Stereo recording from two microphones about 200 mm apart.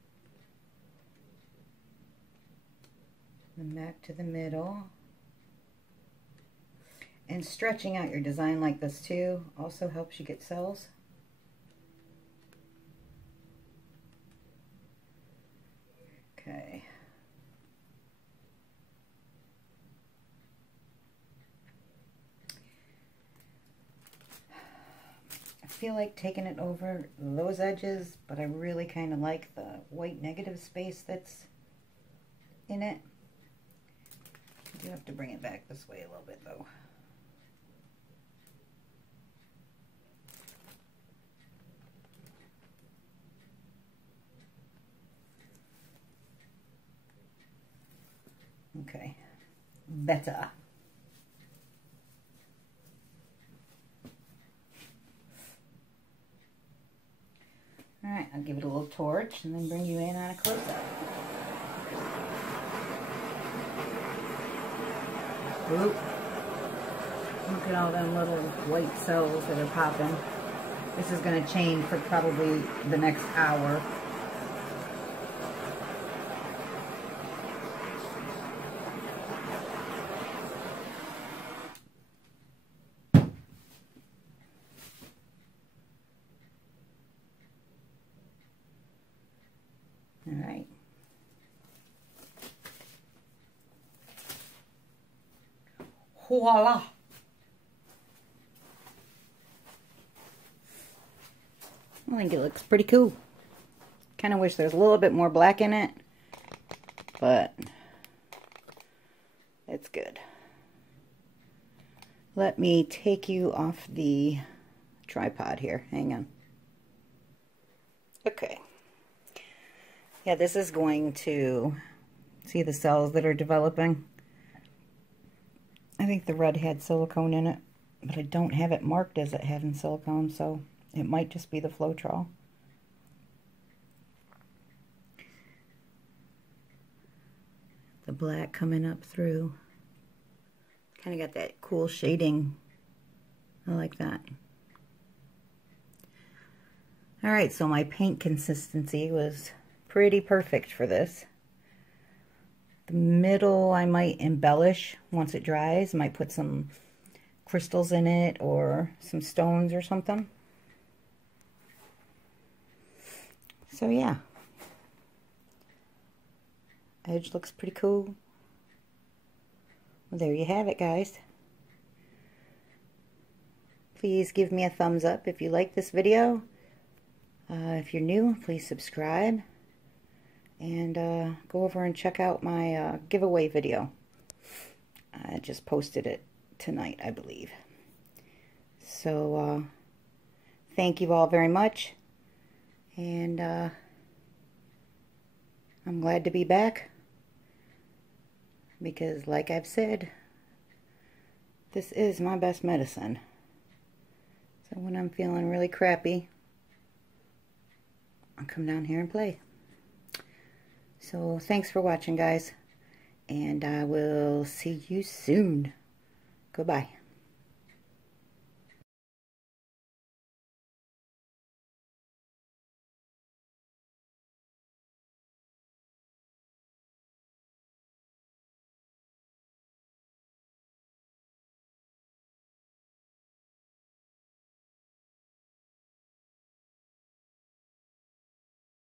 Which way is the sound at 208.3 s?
Centre (ahead or behind).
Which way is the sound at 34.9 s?
Centre (ahead or behind).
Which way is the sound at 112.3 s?
5° right (ahead or behind).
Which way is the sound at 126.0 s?
Centre (ahead or behind).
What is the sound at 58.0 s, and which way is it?
Speech, 10° right (ahead or behind).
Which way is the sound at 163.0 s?
5° left (ahead or behind).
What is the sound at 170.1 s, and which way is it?
Speech, centre (ahead or behind).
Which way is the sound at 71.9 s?
Centre (ahead or behind).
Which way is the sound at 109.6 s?
Centre (ahead or behind).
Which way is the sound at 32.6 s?
Centre (ahead or behind).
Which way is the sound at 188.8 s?
Centre (ahead or behind).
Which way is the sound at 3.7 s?
Centre (ahead or behind).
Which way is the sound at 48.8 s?
5° left (ahead or behind).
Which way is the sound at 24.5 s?
5° left (ahead or behind).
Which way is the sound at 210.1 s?
Centre (ahead or behind).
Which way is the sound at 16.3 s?
5° left (ahead or behind).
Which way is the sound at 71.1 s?
Centre (ahead or behind).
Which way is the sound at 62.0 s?
5° right (ahead or behind).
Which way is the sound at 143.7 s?
Centre (ahead or behind).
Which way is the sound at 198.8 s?
Centre (ahead or behind).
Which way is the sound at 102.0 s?
35° right (ahead or behind).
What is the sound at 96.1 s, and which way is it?
A woman's voice, centre (ahead or behind).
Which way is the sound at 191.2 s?
Centre (ahead or behind).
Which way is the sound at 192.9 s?
Centre (ahead or behind).